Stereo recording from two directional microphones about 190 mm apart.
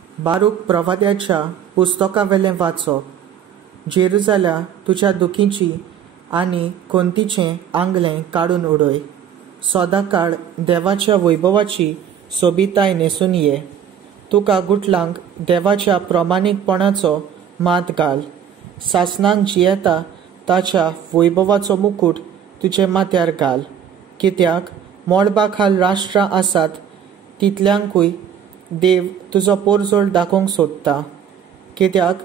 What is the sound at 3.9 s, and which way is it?
Speech, 25° right (ahead or behind).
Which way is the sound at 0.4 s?
25° right (ahead or behind).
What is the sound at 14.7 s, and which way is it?
Speech, 25° right (ahead or behind).